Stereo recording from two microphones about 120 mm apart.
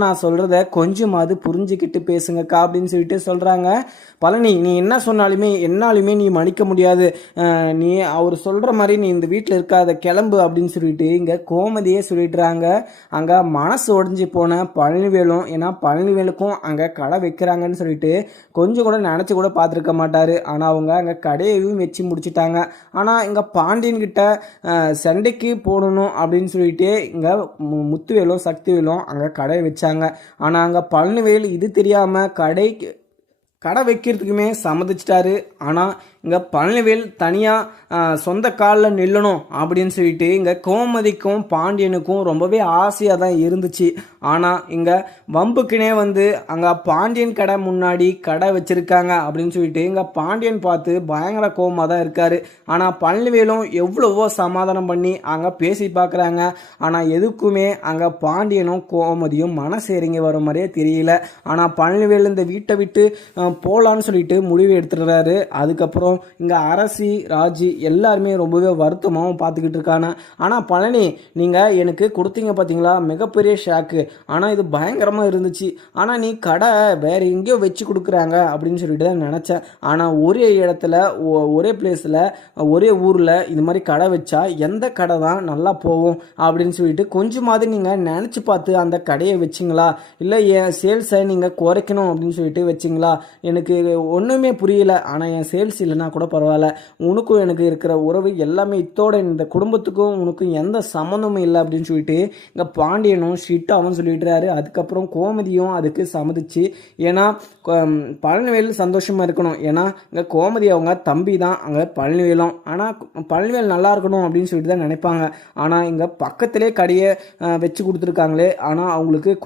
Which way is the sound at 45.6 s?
25° left (ahead or behind).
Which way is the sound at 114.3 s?
40° left (ahead or behind).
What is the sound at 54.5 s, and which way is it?
Speech, 15° left (ahead or behind).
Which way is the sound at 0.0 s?
35° left (ahead or behind).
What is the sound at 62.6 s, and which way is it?
Speech, 40° left (ahead or behind).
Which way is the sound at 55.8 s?
35° left (ahead or behind).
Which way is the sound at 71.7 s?
45° left (ahead or behind).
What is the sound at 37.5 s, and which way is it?
Speech, 30° left (ahead or behind).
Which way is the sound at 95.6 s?
40° left (ahead or behind).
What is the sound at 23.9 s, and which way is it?
Speech, 30° left (ahead or behind).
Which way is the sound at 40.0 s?
25° left (ahead or behind).